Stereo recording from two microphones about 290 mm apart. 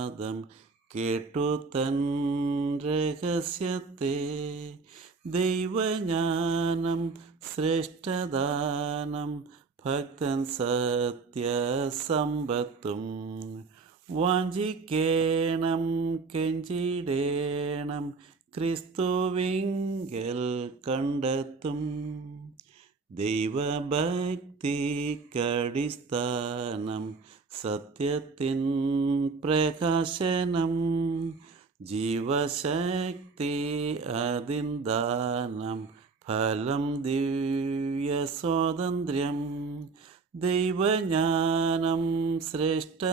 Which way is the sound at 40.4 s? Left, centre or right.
Right.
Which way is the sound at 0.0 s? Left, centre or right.
Centre.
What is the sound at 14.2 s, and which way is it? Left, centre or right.
Mantra, centre.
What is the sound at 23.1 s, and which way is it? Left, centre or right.
Mantra, right.